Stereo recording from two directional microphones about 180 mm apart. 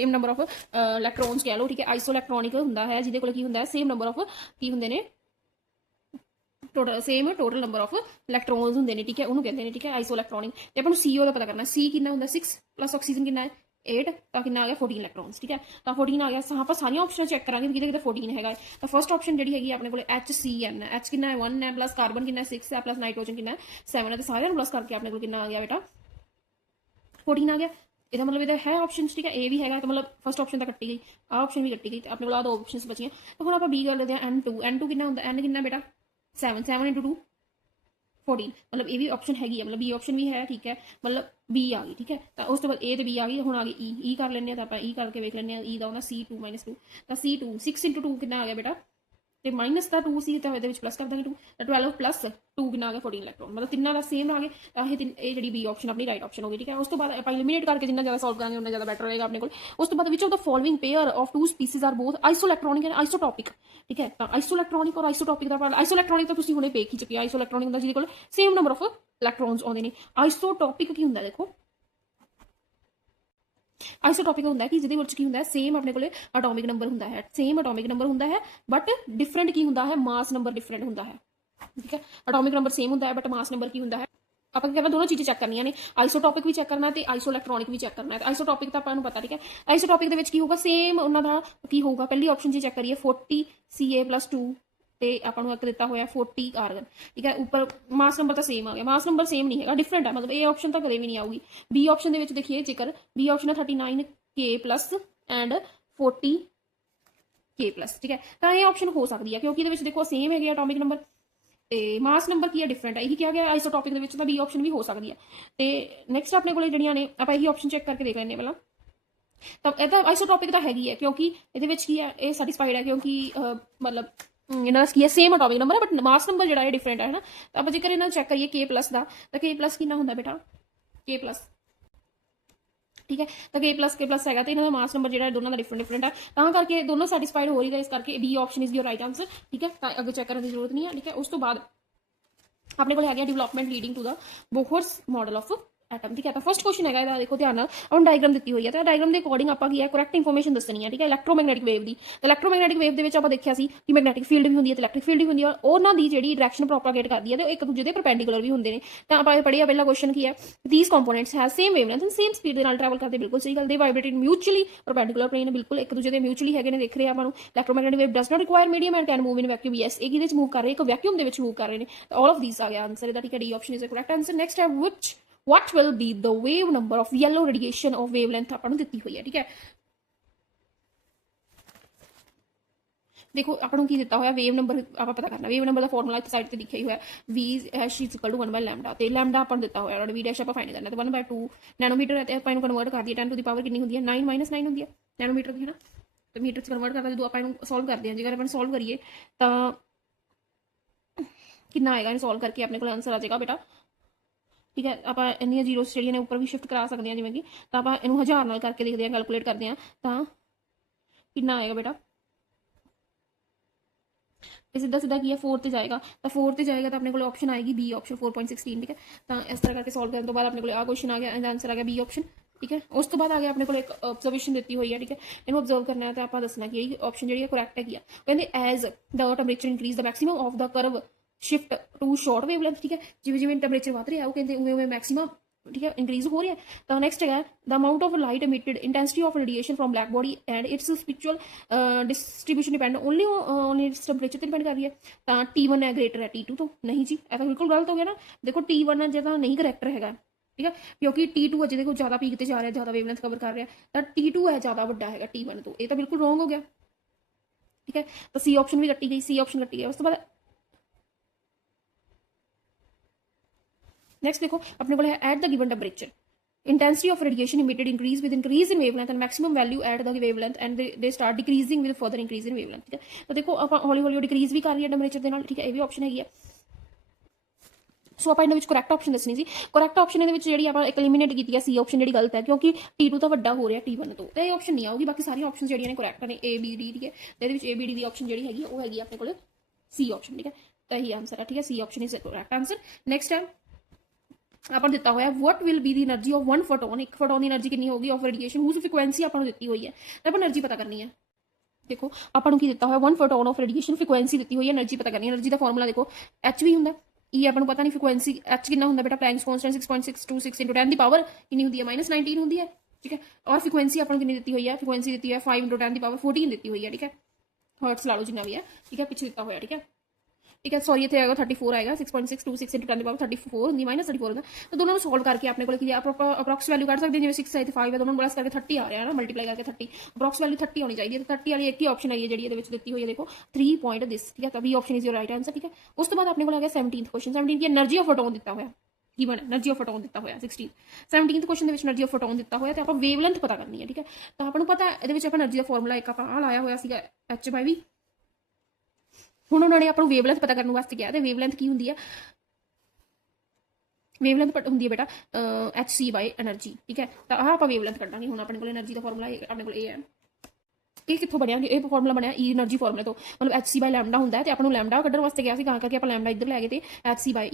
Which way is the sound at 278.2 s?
40° right (ahead or behind).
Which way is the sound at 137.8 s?
35° right (ahead or behind).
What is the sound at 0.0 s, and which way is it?
A woman's voice, 55° right (ahead or behind).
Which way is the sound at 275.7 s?
40° right (ahead or behind).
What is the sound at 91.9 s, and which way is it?
A woman's voice, 40° right (ahead or behind).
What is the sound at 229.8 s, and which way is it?
A woman's voice, 40° right (ahead or behind).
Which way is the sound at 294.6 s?
45° right (ahead or behind).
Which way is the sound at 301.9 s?
35° right (ahead or behind).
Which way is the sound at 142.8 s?
35° right (ahead or behind).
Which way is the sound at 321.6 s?
45° right (ahead or behind).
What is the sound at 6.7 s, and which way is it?
A woman's voice, 45° right (ahead or behind).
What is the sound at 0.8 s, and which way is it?
A woman's voice, 30° right (ahead or behind).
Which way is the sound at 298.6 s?
45° right (ahead or behind).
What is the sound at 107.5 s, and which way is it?
A woman's voice, 40° right (ahead or behind).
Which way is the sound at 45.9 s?
40° right (ahead or behind).